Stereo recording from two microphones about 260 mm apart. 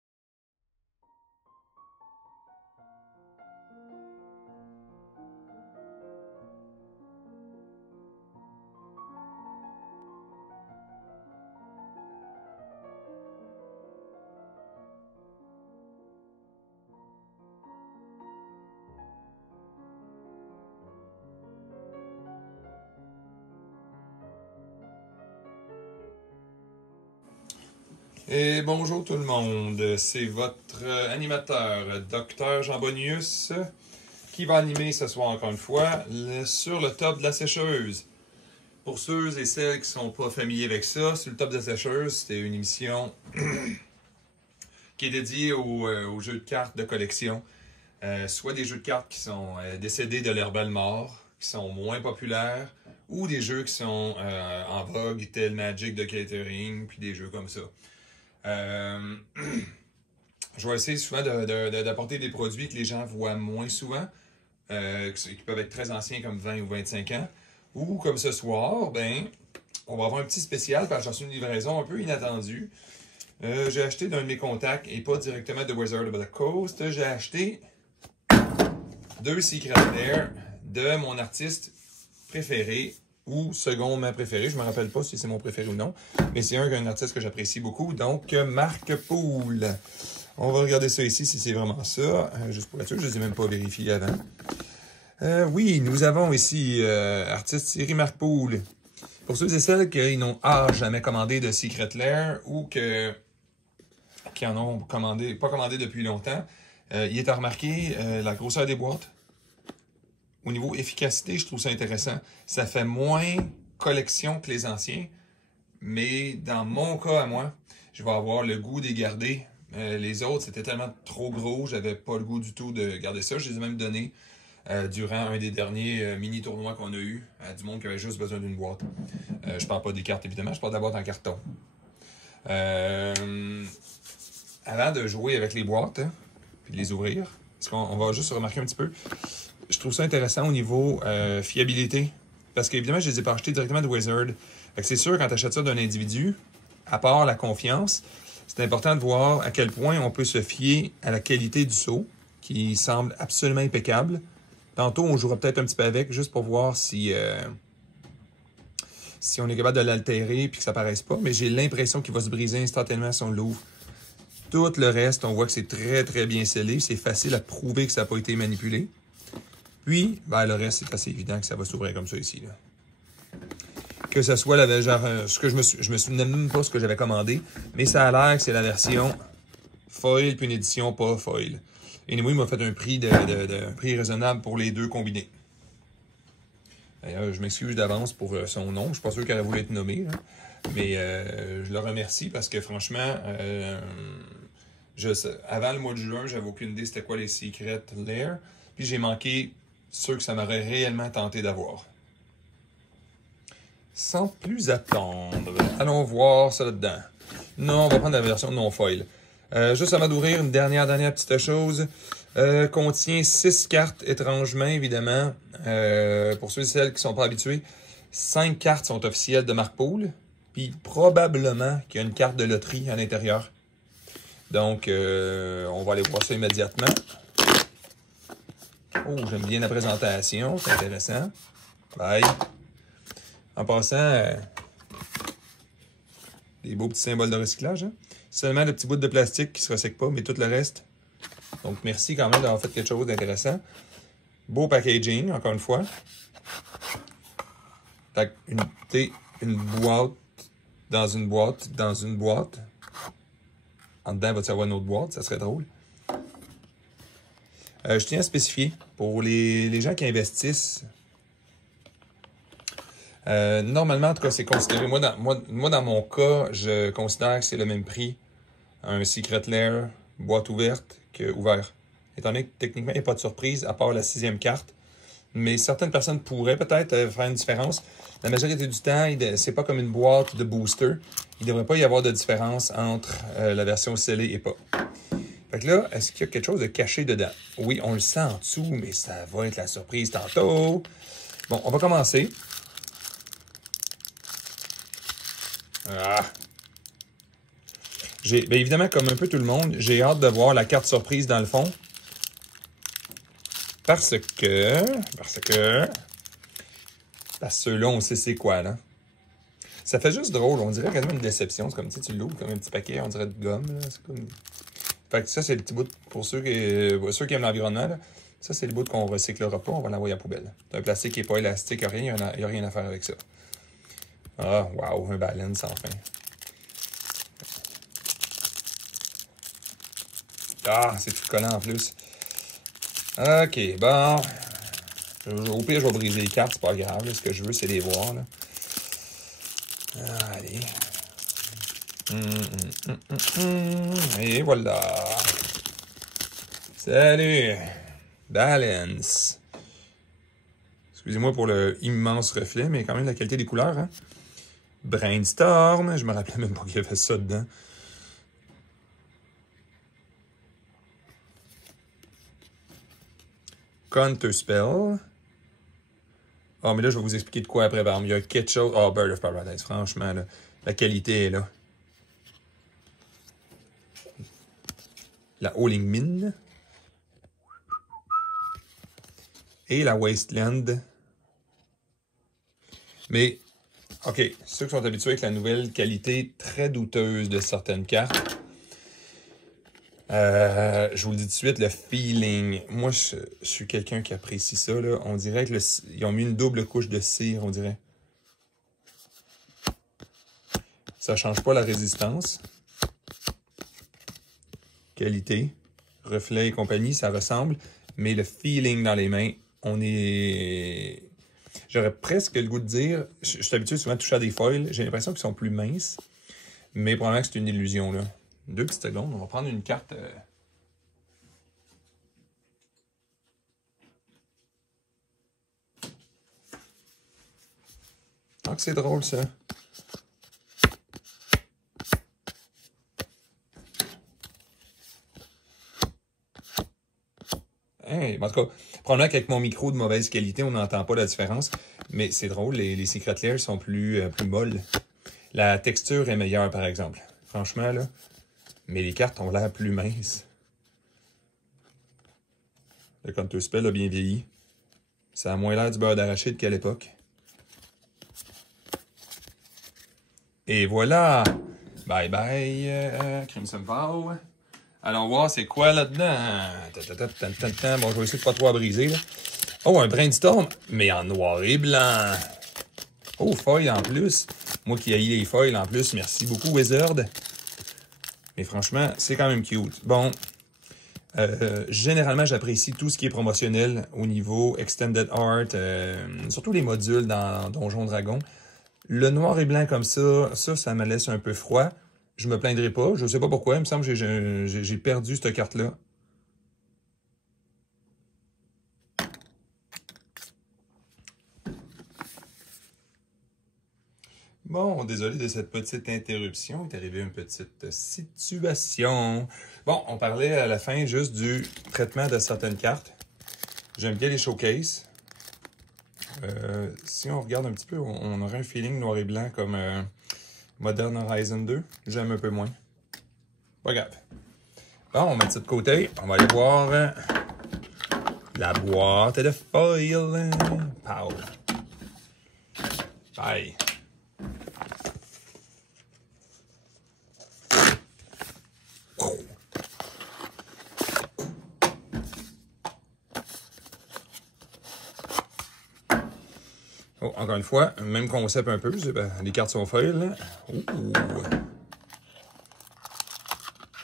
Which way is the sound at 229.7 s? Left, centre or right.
Left.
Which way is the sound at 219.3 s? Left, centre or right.
Left.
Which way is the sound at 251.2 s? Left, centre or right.
Left.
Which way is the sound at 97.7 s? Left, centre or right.
Centre.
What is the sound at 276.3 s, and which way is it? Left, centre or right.
Speech, centre.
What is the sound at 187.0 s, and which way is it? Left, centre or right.
Speech, centre.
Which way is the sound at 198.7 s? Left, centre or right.
Centre.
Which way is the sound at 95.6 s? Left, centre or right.
Centre.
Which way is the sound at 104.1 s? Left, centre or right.
Centre.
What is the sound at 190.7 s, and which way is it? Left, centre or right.
Speech, centre.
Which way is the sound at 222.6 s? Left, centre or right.
Centre.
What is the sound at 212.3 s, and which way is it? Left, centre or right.
Speech, left.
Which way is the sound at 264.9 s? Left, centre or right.
Left.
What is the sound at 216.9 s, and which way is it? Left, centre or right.
Speech, centre.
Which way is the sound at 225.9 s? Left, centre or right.
Centre.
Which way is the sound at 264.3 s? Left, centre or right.
Centre.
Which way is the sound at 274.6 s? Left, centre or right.
Left.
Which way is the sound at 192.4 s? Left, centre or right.
Centre.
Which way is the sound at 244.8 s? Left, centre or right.
Centre.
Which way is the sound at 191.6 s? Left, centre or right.
Centre.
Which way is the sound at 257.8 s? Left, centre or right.
Centre.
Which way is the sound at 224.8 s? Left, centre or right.
Centre.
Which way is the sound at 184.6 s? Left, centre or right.
Centre.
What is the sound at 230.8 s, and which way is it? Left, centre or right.
Speech, centre.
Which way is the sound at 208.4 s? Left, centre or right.
Centre.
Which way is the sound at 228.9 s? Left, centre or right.
Centre.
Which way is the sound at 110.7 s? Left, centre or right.
Centre.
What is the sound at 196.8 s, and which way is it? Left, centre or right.
Speech, centre.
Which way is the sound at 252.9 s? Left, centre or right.
Centre.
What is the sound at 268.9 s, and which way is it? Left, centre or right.
Speech, centre.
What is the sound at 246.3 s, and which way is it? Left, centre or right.
Rub, centre.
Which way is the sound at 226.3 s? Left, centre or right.
Centre.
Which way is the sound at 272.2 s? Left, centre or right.
Left.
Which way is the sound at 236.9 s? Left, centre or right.
Centre.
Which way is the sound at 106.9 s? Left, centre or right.
Centre.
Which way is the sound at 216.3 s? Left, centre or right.
Left.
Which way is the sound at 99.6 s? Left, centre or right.
Centre.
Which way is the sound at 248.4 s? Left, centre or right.
Centre.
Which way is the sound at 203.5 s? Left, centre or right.
Centre.